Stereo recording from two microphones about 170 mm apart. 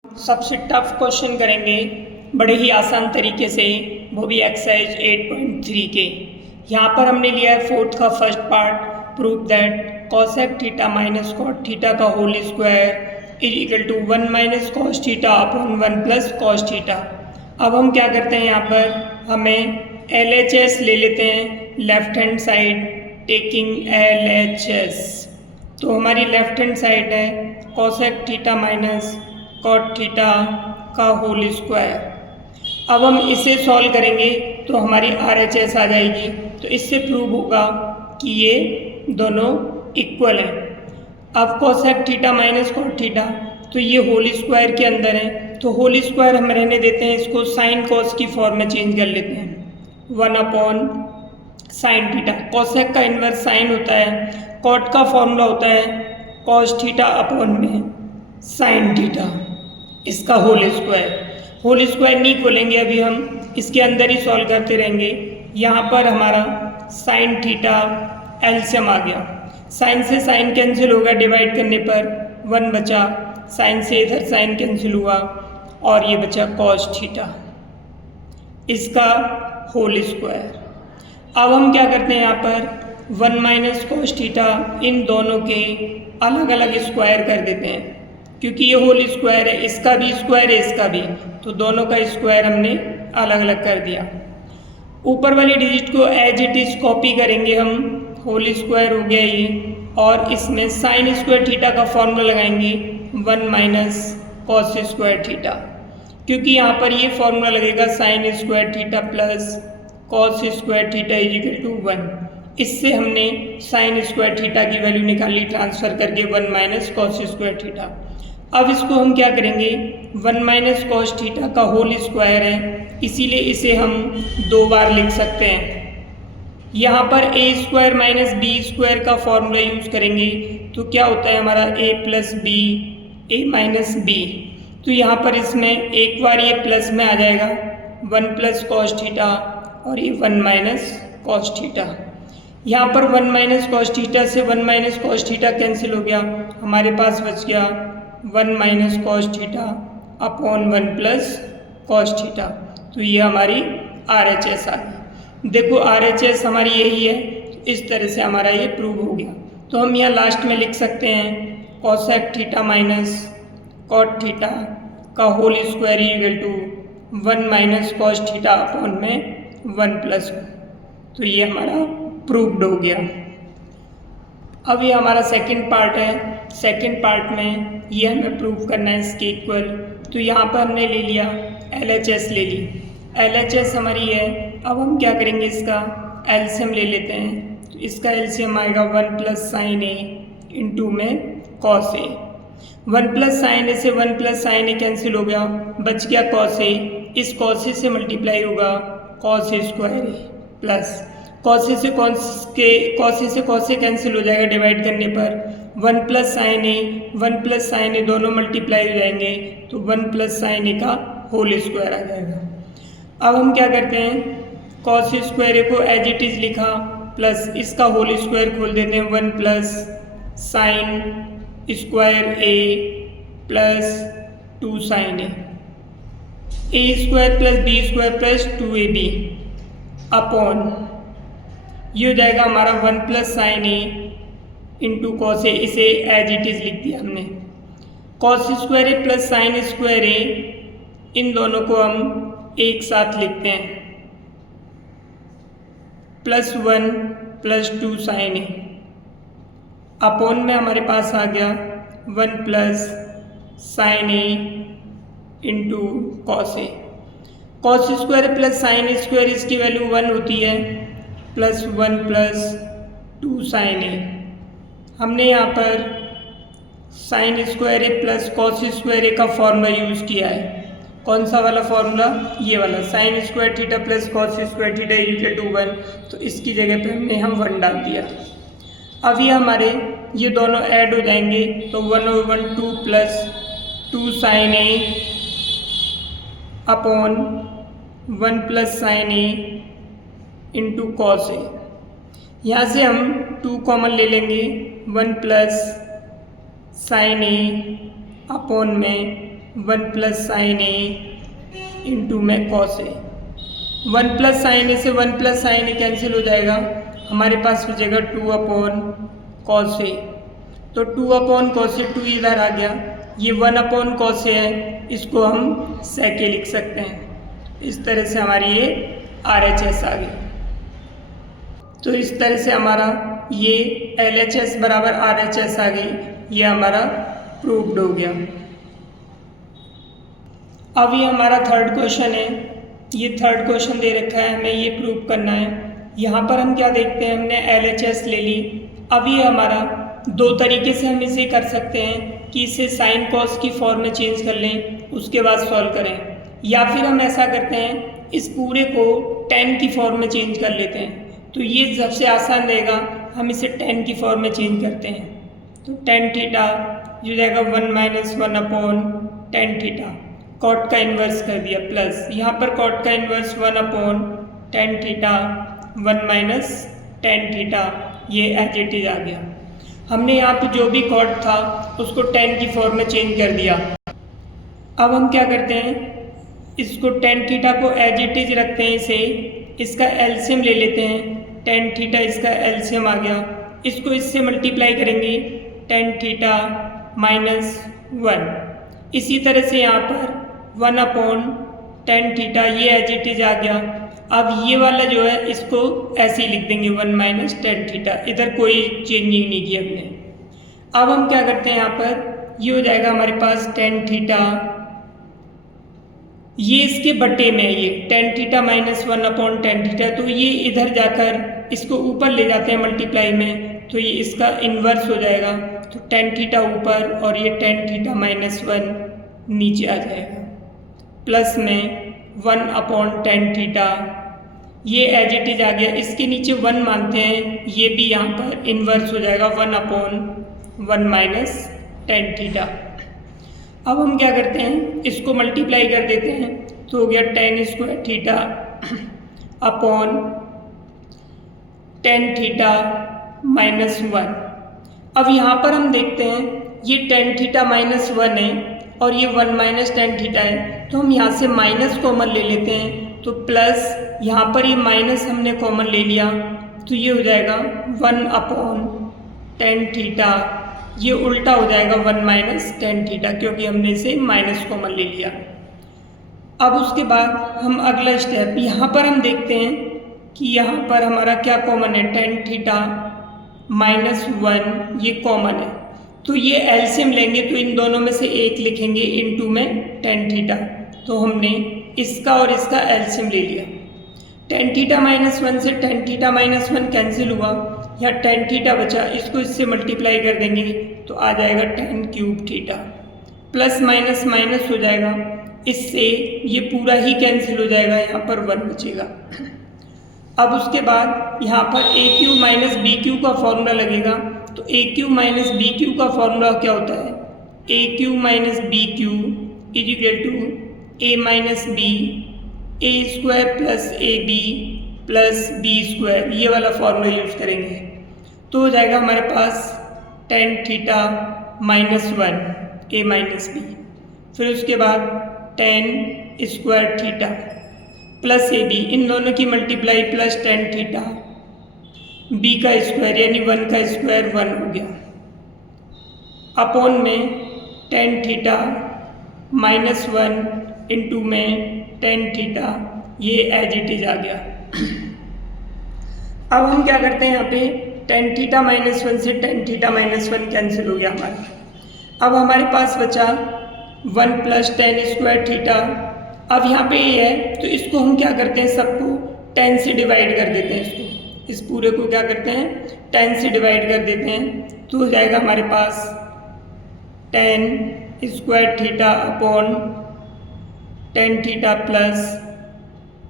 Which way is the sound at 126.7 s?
35° right (ahead or behind).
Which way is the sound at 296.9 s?
30° right (ahead or behind).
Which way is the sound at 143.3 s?
35° right (ahead or behind).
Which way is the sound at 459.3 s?
30° right (ahead or behind).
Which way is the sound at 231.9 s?
35° right (ahead or behind).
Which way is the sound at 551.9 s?
20° right (ahead or behind).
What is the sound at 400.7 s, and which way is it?
A woman's voice, 30° right (ahead or behind).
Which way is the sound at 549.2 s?
20° right (ahead or behind).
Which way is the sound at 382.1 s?
35° right (ahead or behind).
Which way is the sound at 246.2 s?
35° right (ahead or behind).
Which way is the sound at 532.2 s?
35° right (ahead or behind).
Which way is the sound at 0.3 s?
25° right (ahead or behind).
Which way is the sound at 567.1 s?
35° right (ahead or behind).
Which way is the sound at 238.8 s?
35° right (ahead or behind).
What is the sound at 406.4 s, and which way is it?
A woman's voice, 35° right (ahead or behind).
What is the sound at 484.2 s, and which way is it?
A woman's voice, 30° right (ahead or behind).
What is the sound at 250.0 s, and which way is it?
A woman's voice, 35° right (ahead or behind).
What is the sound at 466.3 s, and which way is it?
A man's voice, 30° right (ahead or behind).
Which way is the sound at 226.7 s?
35° right (ahead or behind).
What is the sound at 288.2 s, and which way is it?
A woman's voice, 30° right (ahead or behind).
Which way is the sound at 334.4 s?
35° right (ahead or behind).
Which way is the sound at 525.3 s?
30° right (ahead or behind).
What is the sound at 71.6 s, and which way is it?
A woman's voice, 35° right (ahead or behind).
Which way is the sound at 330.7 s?
35° right (ahead or behind).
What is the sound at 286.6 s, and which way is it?
A woman's voice, 30° right (ahead or behind).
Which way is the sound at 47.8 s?
40° right (ahead or behind).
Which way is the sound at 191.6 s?
35° right (ahead or behind).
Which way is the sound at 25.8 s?
40° right (ahead or behind).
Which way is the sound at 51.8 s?
35° right (ahead or behind).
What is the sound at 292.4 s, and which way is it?
A woman's voice, 25° right (ahead or behind).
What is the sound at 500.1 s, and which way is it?
A woman's voice, 25° right (ahead or behind).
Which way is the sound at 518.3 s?
35° right (ahead or behind).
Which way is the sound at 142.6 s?
35° right (ahead or behind).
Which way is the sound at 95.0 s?
35° right (ahead or behind).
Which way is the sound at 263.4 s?
30° right (ahead or behind).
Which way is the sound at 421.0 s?
35° right (ahead or behind).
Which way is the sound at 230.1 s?
35° right (ahead or behind).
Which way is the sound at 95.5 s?
35° right (ahead or behind).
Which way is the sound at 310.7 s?
25° right (ahead or behind).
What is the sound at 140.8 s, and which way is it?
A woman's voice, 35° right (ahead or behind).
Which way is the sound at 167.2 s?
30° right (ahead or behind).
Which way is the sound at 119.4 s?
35° right (ahead or behind).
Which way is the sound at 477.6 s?
30° right (ahead or behind).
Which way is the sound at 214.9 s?
35° right (ahead or behind).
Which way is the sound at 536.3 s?
35° right (ahead or behind).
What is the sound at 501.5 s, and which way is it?
A man's voice, 30° right (ahead or behind).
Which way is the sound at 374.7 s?
35° right (ahead or behind).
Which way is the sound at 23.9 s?
40° right (ahead or behind).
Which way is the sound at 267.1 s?
30° right (ahead or behind).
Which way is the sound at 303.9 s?
30° right (ahead or behind).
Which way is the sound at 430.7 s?
35° right (ahead or behind).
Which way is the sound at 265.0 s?
30° right (ahead or behind).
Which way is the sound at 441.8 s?
35° right (ahead or behind).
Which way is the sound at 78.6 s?
35° right (ahead or behind).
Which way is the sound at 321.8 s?
30° right (ahead or behind).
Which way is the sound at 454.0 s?
30° right (ahead or behind).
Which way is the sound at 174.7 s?
30° right (ahead or behind).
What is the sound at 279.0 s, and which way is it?
A man's voice, 25° right (ahead or behind).